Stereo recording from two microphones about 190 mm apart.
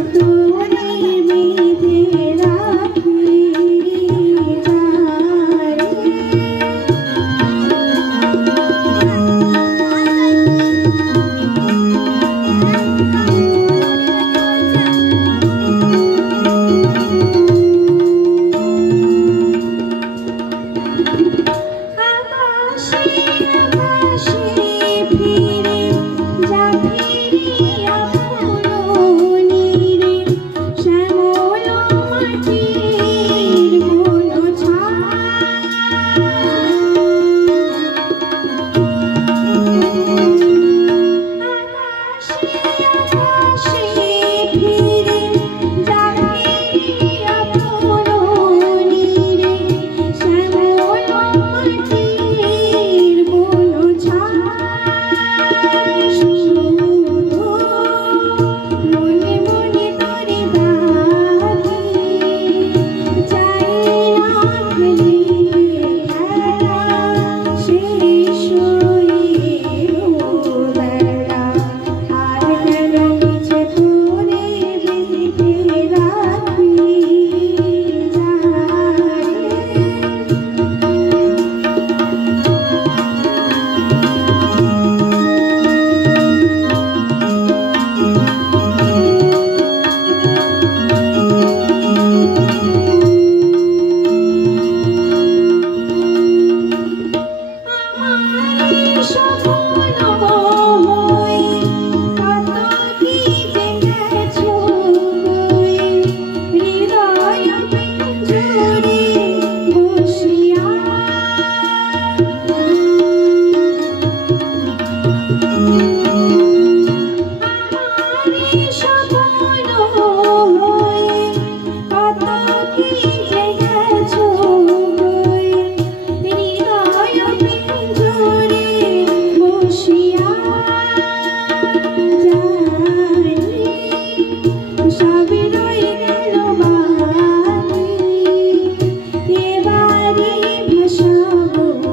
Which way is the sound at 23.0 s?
55° right (ahead or behind).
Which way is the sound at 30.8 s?
55° right (ahead or behind).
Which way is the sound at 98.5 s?
50° right (ahead or behind).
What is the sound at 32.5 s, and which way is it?
Music, 55° right (ahead or behind).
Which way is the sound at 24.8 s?
55° right (ahead or behind).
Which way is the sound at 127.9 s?
55° right (ahead or behind).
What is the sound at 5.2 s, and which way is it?
Music, 55° right (ahead or behind).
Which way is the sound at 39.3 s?
55° right (ahead or behind).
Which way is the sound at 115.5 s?
50° right (ahead or behind).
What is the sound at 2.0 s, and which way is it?
Carnatic music, 55° right (ahead or behind).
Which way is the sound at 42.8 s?
55° right (ahead or behind).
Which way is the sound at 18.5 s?
50° right (ahead or behind).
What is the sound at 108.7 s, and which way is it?
Music, 50° right (ahead or behind).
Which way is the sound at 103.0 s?
50° right (ahead or behind).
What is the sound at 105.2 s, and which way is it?
Music, 50° right (ahead or behind).